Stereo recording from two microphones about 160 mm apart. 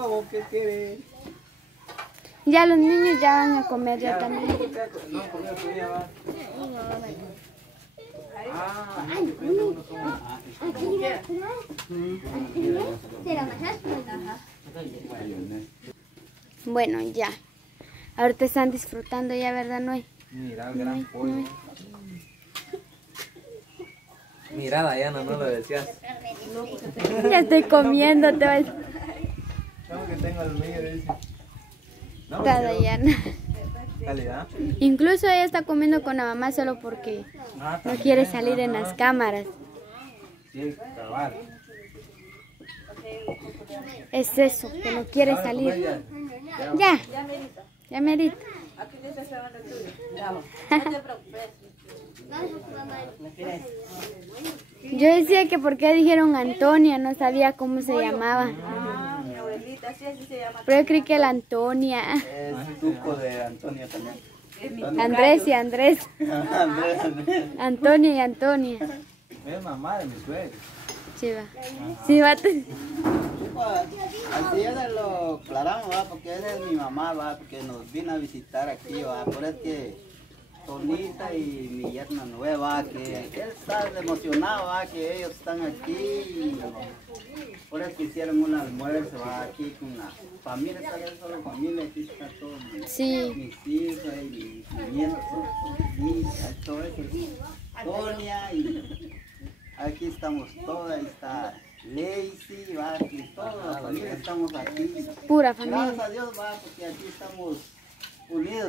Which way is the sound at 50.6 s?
10° right (ahead or behind).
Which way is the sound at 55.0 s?
5° right (ahead or behind).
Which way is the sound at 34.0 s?
15° right (ahead or behind).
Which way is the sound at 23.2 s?
20° right (ahead or behind).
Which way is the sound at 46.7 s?
Centre (ahead or behind).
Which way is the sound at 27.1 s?
10° right (ahead or behind).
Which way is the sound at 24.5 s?
15° right (ahead or behind).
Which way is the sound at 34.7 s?
Centre (ahead or behind).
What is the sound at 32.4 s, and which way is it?
A woman's voice, 5° right (ahead or behind).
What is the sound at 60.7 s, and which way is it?
A child's voice, 10° right (ahead or behind).